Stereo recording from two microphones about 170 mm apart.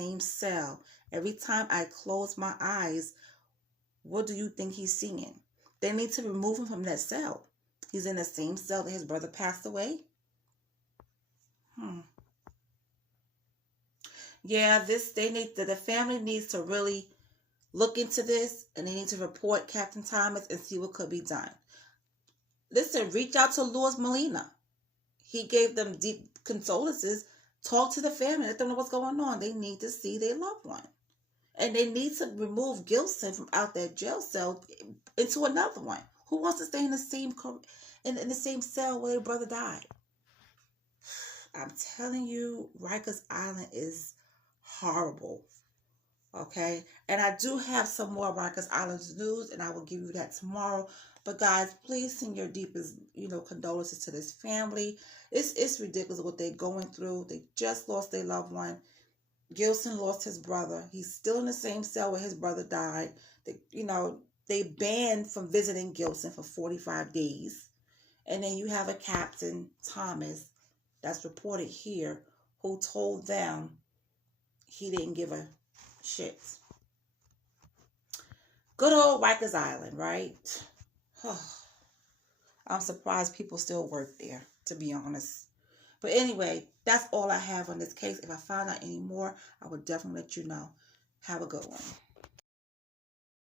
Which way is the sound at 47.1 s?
25° right (ahead or behind).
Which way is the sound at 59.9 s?
20° right (ahead or behind).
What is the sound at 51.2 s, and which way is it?
Speech, 25° right (ahead or behind).